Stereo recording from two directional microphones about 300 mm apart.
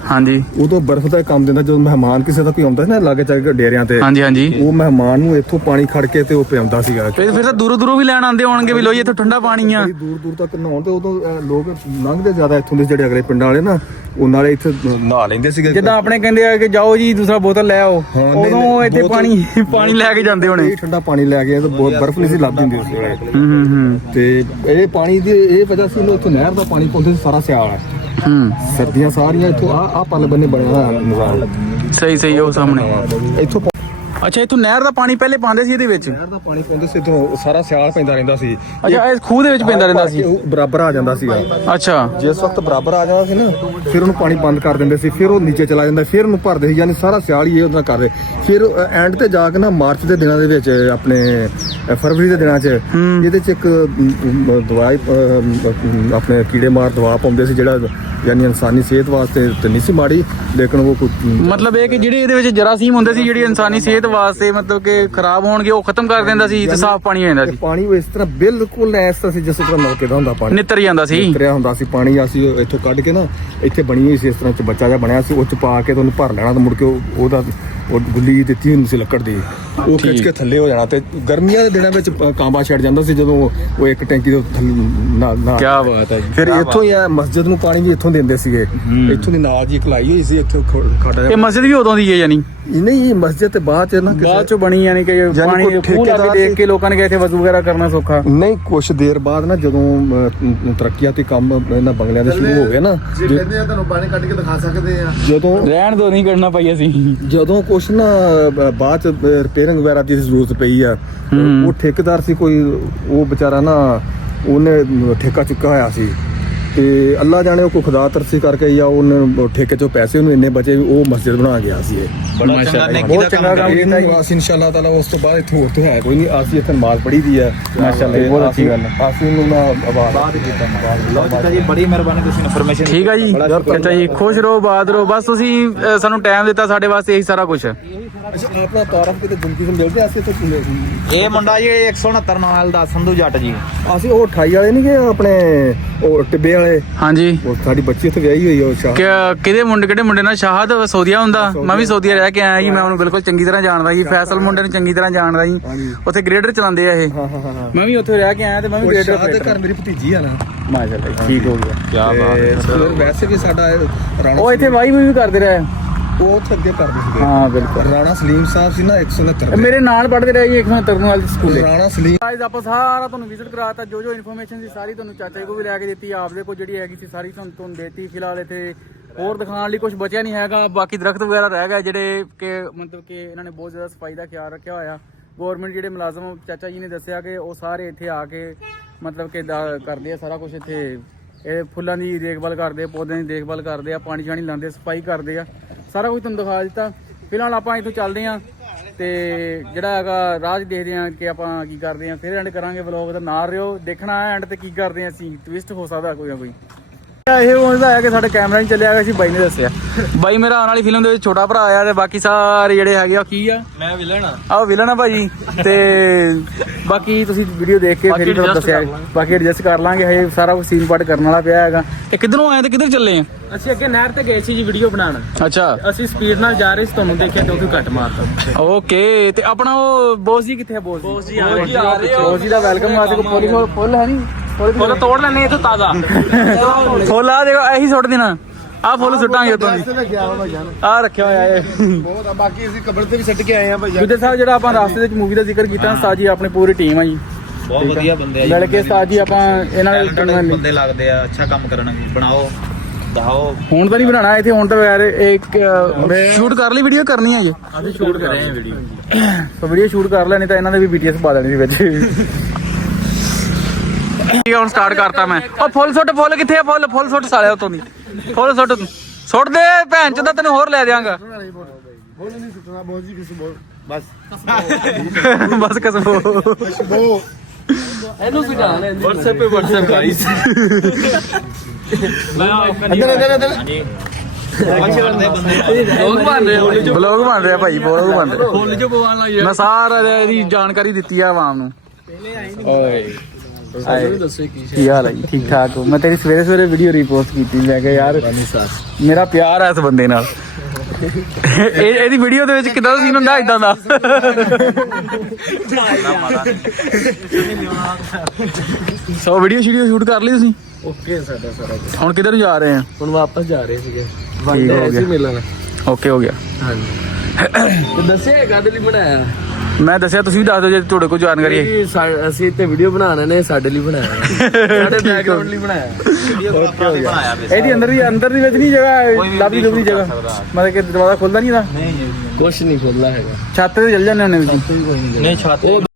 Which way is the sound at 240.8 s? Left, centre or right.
Centre.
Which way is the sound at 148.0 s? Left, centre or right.
Left.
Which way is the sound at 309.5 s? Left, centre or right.
Centre.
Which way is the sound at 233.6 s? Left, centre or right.
Centre.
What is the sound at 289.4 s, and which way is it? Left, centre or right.
Speech, centre.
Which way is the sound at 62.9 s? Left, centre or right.
Centre.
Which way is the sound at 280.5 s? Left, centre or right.
Centre.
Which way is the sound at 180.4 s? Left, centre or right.
Left.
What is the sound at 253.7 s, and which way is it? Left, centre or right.
Speech, centre.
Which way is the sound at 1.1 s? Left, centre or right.
Centre.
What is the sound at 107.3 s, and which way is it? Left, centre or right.
Speech, centre.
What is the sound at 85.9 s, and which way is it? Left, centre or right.
Speech, left.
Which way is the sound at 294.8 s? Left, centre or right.
Centre.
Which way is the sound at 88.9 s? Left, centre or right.
Left.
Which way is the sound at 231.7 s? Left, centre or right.
Centre.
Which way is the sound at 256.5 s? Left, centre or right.
Centre.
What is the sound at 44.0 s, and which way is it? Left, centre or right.
A man's voice, centre.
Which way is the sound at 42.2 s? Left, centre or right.
Centre.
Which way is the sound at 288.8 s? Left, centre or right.
Right.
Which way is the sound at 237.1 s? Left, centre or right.
Centre.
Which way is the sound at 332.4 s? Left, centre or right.
Left.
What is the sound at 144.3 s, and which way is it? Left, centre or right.
Speech, centre.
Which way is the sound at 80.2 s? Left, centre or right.
Left.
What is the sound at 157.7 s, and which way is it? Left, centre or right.
Speech, left.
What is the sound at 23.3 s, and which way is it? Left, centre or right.
A man's voice, centre.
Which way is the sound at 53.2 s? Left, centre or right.
Centre.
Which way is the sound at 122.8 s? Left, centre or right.
Right.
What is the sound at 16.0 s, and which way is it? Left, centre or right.
A man's voice, centre.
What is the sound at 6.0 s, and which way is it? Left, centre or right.
Speech, left.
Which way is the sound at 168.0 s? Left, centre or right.
Left.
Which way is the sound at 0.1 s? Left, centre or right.
Centre.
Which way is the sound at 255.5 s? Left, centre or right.
Left.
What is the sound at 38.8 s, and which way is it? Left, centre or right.
Speech, centre.